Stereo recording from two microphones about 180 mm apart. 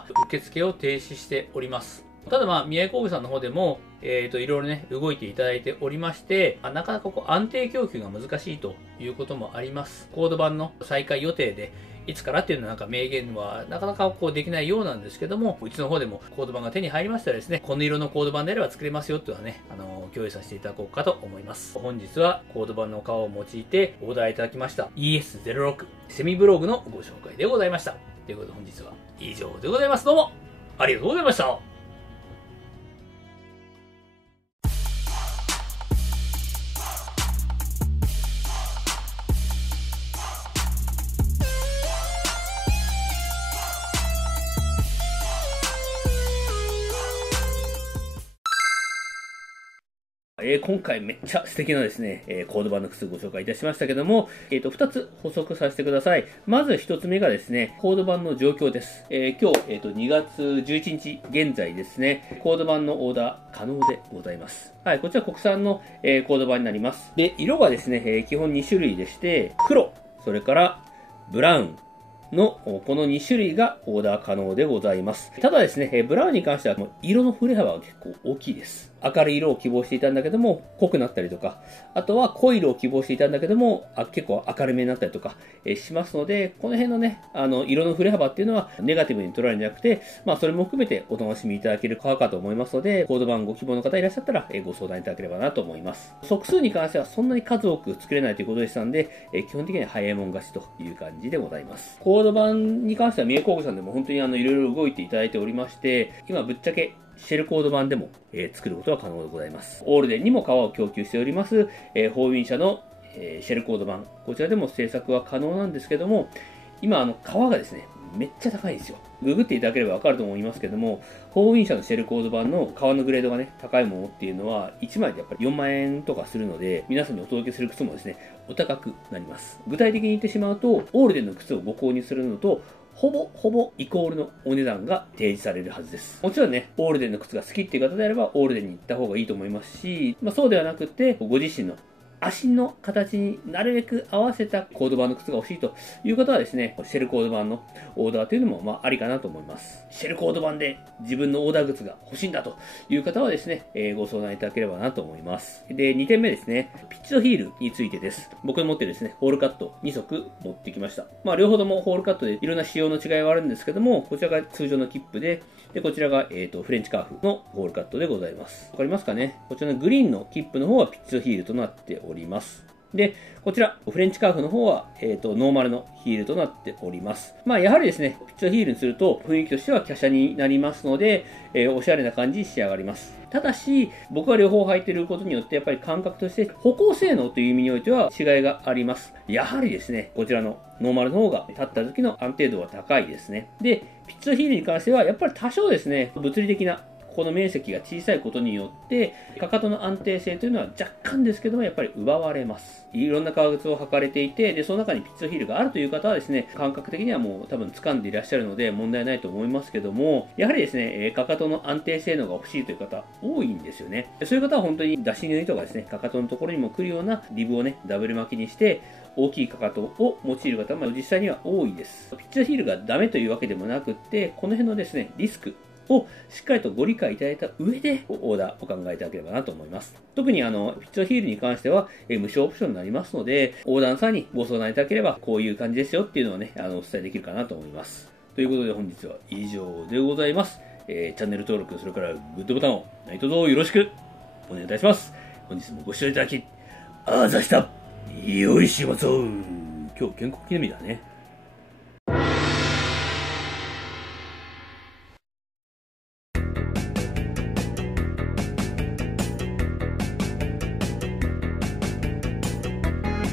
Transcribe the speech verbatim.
受付を停止しております。ただまあ、宮井工具さんの方でも、えっと、いろいろね、動いていただいておりまして、なかなかこう安定供給が難しいということもあります。コード版の再開予定で、いつからっていうのはなんか明言はなかなかこうできないようなんですけども、うちの方でもコード版が手に入りましたらですね、この色のコード版であれば作れますよっていうのはね、あのー、共有させていただこうかと思います。本日はコード版の革を用いてオーダーいただきました イーエスゼロろく セミブログのご紹介でございました。ということで本日は以上でございます。どうもありがとうございました。えー、今回めっちゃ素敵なですね、えー、コード版の靴をご紹介いたしましたけども、えーと、ふたつ補足させてください。まずひとつめがですね、コード版の状況です。えー、今日、えーと、にがつじゅういちにち現在ですね、コード版のオーダー可能でございます。はい、こちら国産の、えー、コード版になります。で、色がですね、えー、基本にしゅるいでして、黒、それからブラウン、のこのにしゅるいがオーダー可能でございます。ただですね、ブラウンに関しては色の振れ幅が結構大きいです。明るい色を希望していたんだけども濃くなったりとか、あとは濃い色を希望していたんだけどもあ結構明るめになったりとか、えー、しますので、この辺のね、あの色の振れ幅っていうのはネガティブに捉えるんじゃなくて、まあそれも含めてお楽しみいただけるかかと思いますので、コード版ご希望の方いらっしゃったら、えー、ご相談いただければなと思います。足数に関してはそんなに数多く作れないということでしたんで、えー、基本的には早いもん勝ちという感じでございます。コード版に関しては三重工具さんでも本当にあのいろいろ動いていただいておりまして、今ぶっちゃけシェルコード版でも、えー、作ることは可能でございます。オールデンにも革を供給しております、えー、ホーウィン社の、えー、シェルコード版、こちらでも製作は可能なんですけども、今あの革がですね、めっちゃ高いんですよ。ググっていただければわかると思いますけども、ホーウィン社のシェルコード版の革のグレードがね、高いものっていうのは、いちまいでやっぱりよんまんえんとかするので、皆さんにお届けする靴もですね、お高くなります。具体的に言ってしまうと、オールデンの靴をご購入するのと、ほぼほぼイコールのお値段が提示されるはずです。もちろんね、オールデンの靴が好きっていう方であれば、オールデンに行った方がいいと思いますし、まあ、そうではなくて、ご自身の足の形になるべく合わせたコード版の靴が欲しいという方はですね、シェルコード版のオーダーというのもまあありかなと思います。シェルコード版で自分のオーダー靴が欲しいんだという方はですね、えー、ご相談いただければなと思います。で、にてんめですね、ピッチドヒールについてです。僕が持ってるですね、ホールカットにそく持ってきました。まあ両方ともホールカットでいろんな仕様の違いはあるんですけども、こちらが通常のキップで、で、こちらが、えーと、フレンチカーフのホールカットでございます。わかりますかね？こちらのグリーンのキップの方はピッチドヒールとなっております。で、こちら、フレンチカーフの方は、えっと、ノーマルのヒールとなっております。まあ、やはりですね、ピッチドヒールにすると、雰囲気としては華奢になりますので、えー、おしゃれな感じに仕上がります。ただし、僕が両方履いていることによって、やっぱり感覚として、歩行性能という意味においては違いがあります。やはりですね、こちらのノーマルの方が立った時の安定度は高いですね。で、ピッチドヒールに関しては、やっぱり多少ですね、物理的なこの面積が小さいことによって、かかとの安定性というのは若干ですけども、やっぱり奪われます。いろんな革靴を履かれていて、で、その中にピッチドヒールがあるという方はですね、感覚的にはもう多分掴んでいらっしゃるので問題ないと思いますけども、やはりですね、かかとの安定性能が欲しいという方多いんですよね。そういう方は本当に出し縫いとかですね、かかとのところにも来るようなリブをね、ダブル巻きにして、大きいかかとを用いる方も実際には多いです。ピッチドヒールがダメというわけでもなくって、この辺のですね、リスクをしっかりとご理解いただいた上でオーダーお考えいただければなと思います。特にあのピッチドヒールに関しては、えー、無償オプションになりますので、オーダーさんにご相談いただければこういう感じですよっていうのをね、あのお伝えできるかなと思います。ということで本日は以上でございます。えー、チャンネル登録、それからグッドボタンを何卒よろしくお願いいたします。本日もご視聴いただきあざした。良い週末を。今日建国記念日だね。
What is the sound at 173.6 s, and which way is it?
Speech, 5° right (ahead or behind).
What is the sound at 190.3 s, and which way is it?
Speech, centre (ahead or behind).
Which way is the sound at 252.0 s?
Centre (ahead or behind).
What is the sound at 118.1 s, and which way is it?
Speech, 5° left (ahead or behind).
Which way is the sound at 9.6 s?
Centre (ahead or behind).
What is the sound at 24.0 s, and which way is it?
Speech, 5° right (ahead or behind).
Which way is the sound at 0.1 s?
Centre (ahead or behind).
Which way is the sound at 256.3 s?
Centre (ahead or behind).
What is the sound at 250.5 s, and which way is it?
Speech, 15° left (ahead or behind).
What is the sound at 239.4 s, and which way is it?
Speech, centre (ahead or behind).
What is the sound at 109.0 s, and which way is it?
Speech, 5° left (ahead or behind).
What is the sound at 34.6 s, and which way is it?
Music, centre (ahead or behind).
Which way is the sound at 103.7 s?
10° left (ahead or behind).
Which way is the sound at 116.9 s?
20° right (ahead or behind).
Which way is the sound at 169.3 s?
Centre (ahead or behind).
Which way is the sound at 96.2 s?
Centre (ahead or behind).